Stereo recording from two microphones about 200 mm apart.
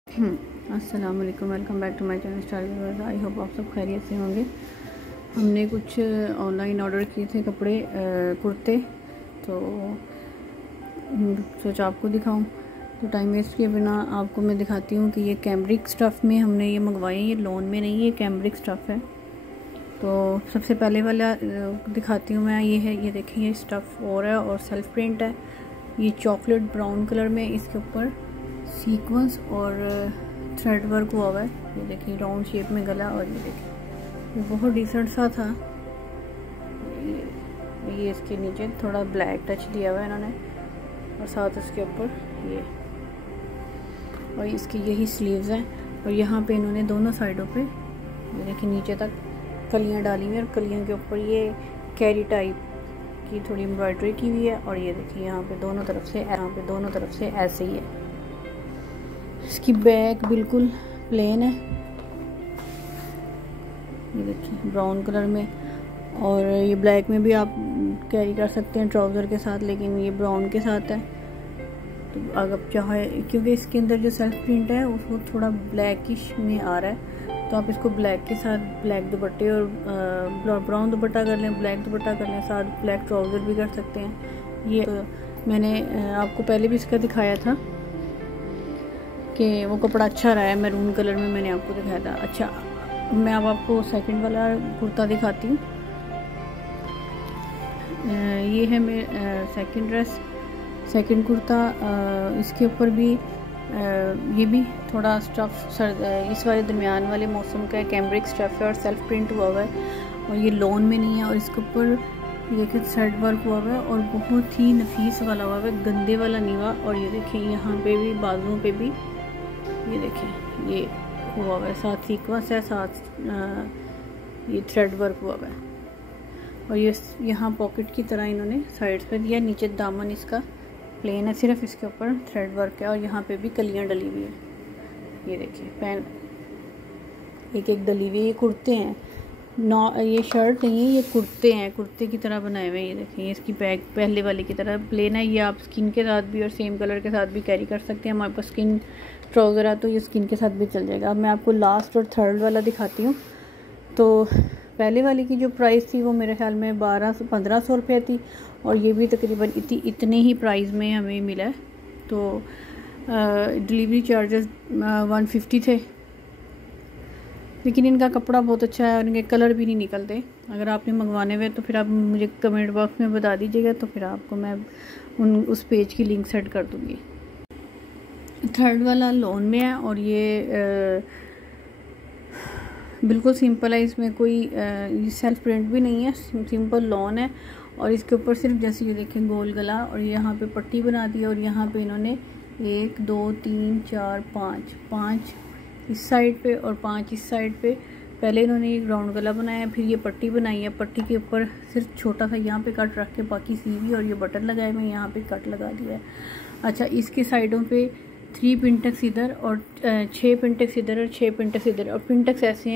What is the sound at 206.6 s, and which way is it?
A woman's voice, 20° left (ahead or behind).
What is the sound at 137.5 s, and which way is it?
A woman's voice, 10° right (ahead or behind).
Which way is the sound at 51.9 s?
Centre (ahead or behind).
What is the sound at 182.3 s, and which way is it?
Snort, 10° left (ahead or behind).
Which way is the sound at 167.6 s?
Centre (ahead or behind).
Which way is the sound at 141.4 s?
Centre (ahead or behind).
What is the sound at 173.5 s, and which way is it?
Speech, 10° left (ahead or behind).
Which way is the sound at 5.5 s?
Centre (ahead or behind).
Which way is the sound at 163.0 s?
10° left (ahead or behind).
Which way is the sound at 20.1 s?
10° left (ahead or behind).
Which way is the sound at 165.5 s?
5° left (ahead or behind).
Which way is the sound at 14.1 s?
Centre (ahead or behind).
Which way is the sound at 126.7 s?
10° left (ahead or behind).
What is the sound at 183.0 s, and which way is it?
A woman's voice, 5° left (ahead or behind).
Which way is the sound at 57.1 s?
5° left (ahead or behind).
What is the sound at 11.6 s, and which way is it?
Speech, 10° left (ahead or behind).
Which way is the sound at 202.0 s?
20° left (ahead or behind).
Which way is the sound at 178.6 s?
15° left (ahead or behind).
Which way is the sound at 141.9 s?
5° left (ahead or behind).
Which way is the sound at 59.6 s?
5° right (ahead or behind).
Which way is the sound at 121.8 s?
5° left (ahead or behind).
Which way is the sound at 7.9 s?
10° left (ahead or behind).